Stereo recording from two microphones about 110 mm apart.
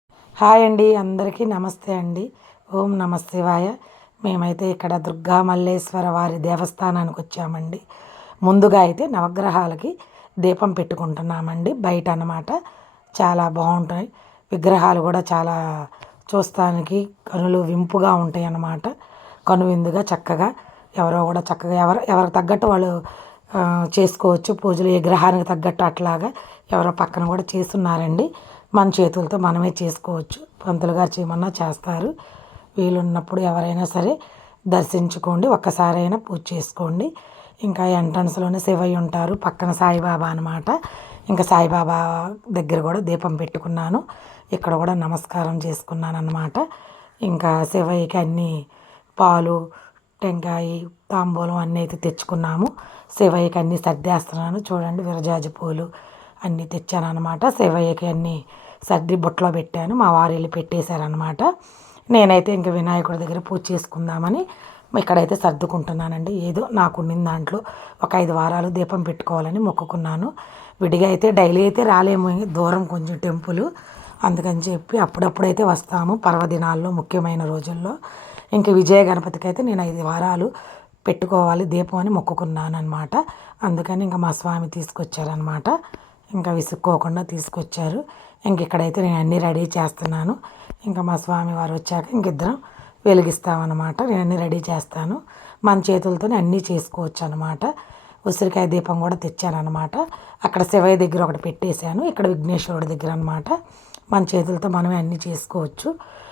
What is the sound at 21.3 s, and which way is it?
A woman's voice, 20° right (ahead or behind).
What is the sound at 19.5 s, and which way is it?
Speech, 15° right (ahead or behind).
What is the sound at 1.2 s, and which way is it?
A woman's voice, 20° right (ahead or behind).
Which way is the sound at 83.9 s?
40° left (ahead or behind).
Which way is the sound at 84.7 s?
15° right (ahead or behind).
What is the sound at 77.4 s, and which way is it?
A woman's voice, 15° right (ahead or behind).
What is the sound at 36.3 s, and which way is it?
Speech, 20° right (ahead or behind).